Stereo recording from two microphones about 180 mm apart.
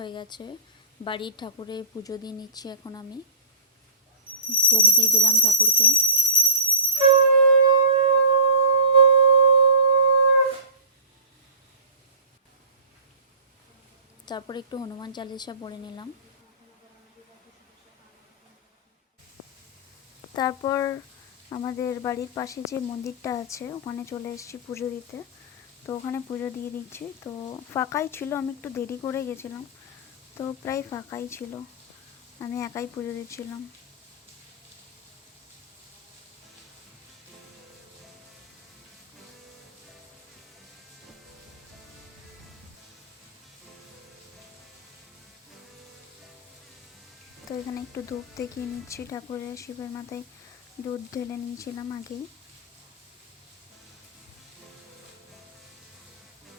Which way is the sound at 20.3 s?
20° left (ahead or behind).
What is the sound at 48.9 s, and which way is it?
Speech, 20° left (ahead or behind).